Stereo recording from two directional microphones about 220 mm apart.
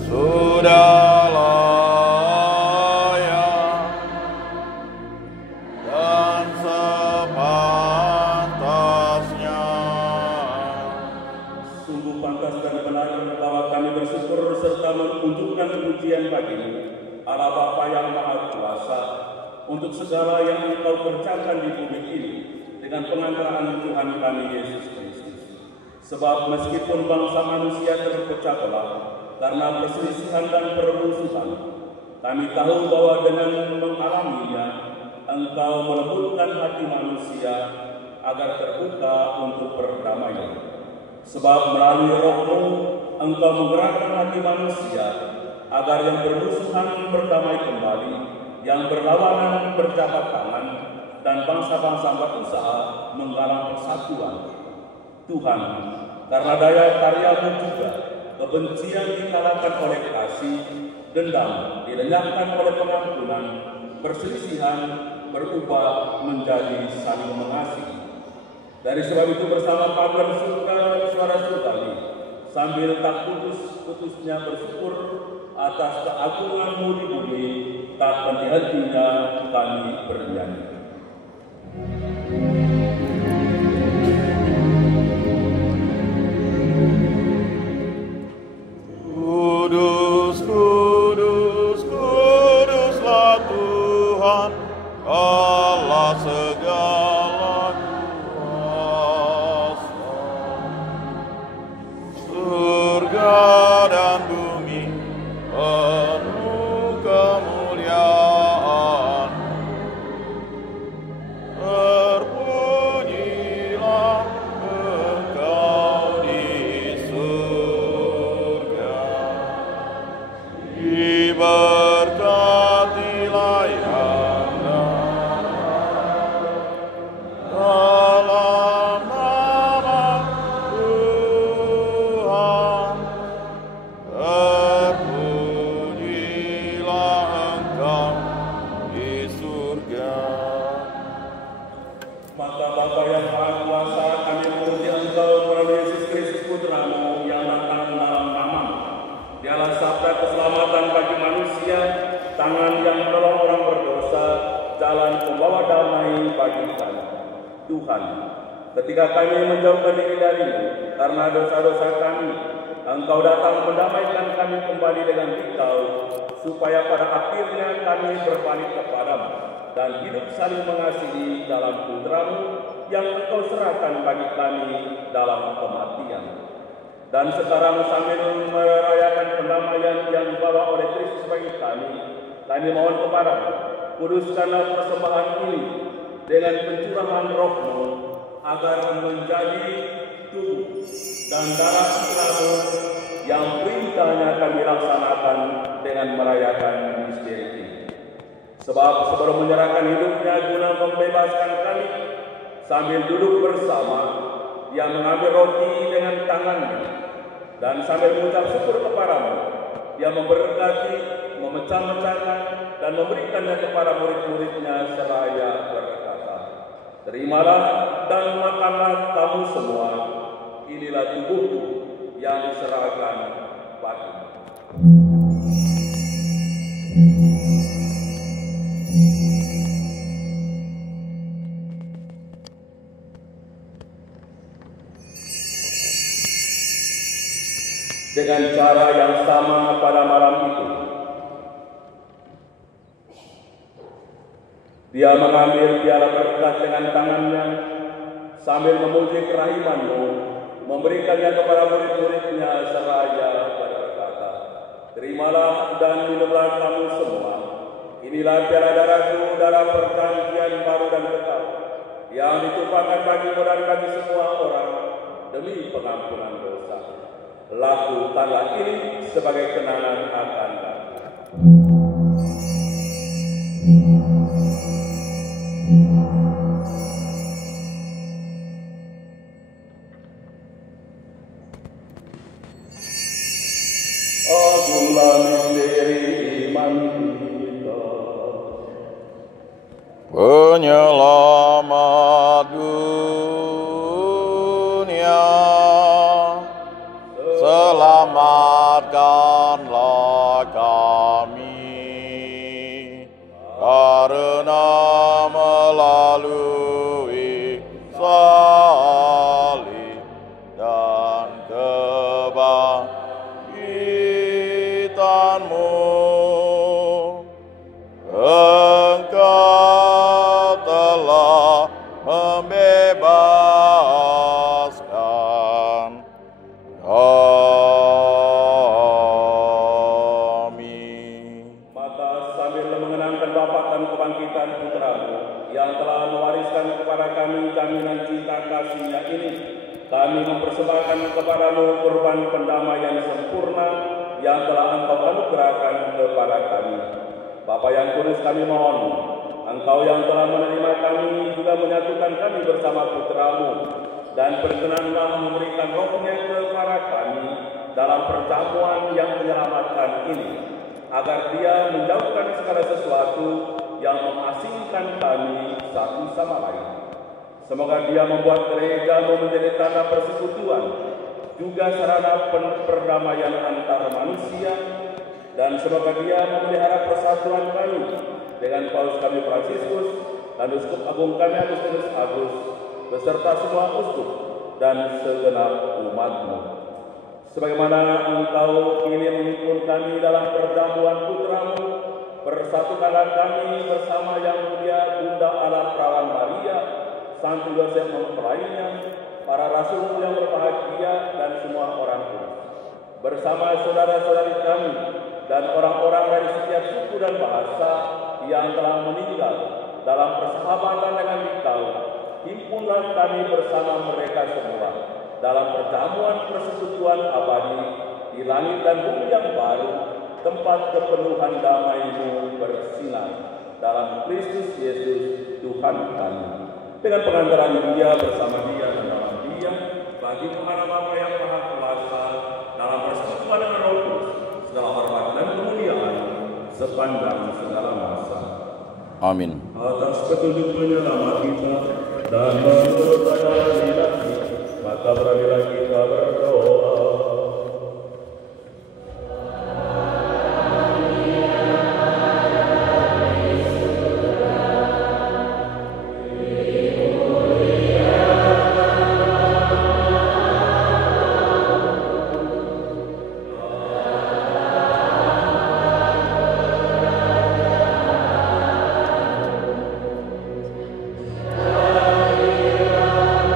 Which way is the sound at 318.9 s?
15° right (ahead or behind).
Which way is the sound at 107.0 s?
5° left (ahead or behind).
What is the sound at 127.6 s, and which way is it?
Mantra, 10° left (ahead or behind).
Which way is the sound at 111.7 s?
5° left (ahead or behind).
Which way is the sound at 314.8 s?
15° left (ahead or behind).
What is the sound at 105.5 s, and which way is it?
Music, 5° left (ahead or behind).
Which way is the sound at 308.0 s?
15° left (ahead or behind).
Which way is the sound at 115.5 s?
5° left (ahead or behind).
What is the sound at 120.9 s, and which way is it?
Mantra, 5° left (ahead or behind).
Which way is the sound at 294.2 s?
15° left (ahead or behind).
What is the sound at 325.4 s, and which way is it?
Mantra, centre (ahead or behind).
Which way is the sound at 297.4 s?
20° left (ahead or behind).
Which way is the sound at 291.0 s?
Centre (ahead or behind).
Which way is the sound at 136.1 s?
5° left (ahead or behind).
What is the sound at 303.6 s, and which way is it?
Mantra, 20° left (ahead or behind).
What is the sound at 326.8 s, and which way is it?
Mantra, 20° left (ahead or behind).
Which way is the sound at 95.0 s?
5° left (ahead or behind).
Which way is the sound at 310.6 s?
5° right (ahead or behind).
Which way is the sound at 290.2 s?
20° left (ahead or behind).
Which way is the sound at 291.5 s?
20° left (ahead or behind).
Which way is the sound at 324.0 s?
15° left (ahead or behind).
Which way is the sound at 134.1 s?
5° left (ahead or behind).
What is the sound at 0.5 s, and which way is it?
Mantra, 5° left (ahead or behind).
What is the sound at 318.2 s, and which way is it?
Mantra, 15° left (ahead or behind).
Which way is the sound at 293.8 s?
Centre (ahead or behind).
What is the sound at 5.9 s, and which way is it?
Mantra, 5° left (ahead or behind).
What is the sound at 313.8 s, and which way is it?
Mantra, 50° right (ahead or behind).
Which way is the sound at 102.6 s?
5° left (ahead or behind).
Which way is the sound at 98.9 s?
5° left (ahead or behind).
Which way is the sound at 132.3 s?
5° left (ahead or behind).